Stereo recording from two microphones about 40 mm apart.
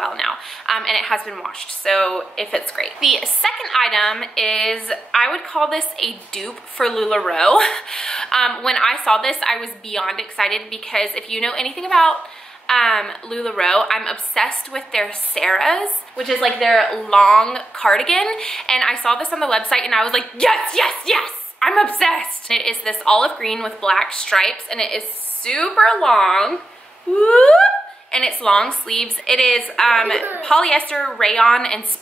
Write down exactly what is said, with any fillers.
well now, um, and it has been washed, so it fits great. The second item is, I would call this a dupe for LuLaRoe. um, when I saw this, I was beyond excited because if you know anything about um, LuLaRoe, I'm obsessed with their Sarahs, which is like their long cardigan, and I saw this on the website and I was like, yes, yes, yes, I'm obsessed. It is this olive green with black stripes, and it is super long. Whoop. And it's long sleeves. It is um, polyester, rayon, and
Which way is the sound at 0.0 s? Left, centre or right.
Centre.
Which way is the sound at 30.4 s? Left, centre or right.
Left.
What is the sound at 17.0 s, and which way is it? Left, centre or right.
A woman's voice, centre.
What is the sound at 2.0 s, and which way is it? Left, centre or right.
A woman's voice, centre.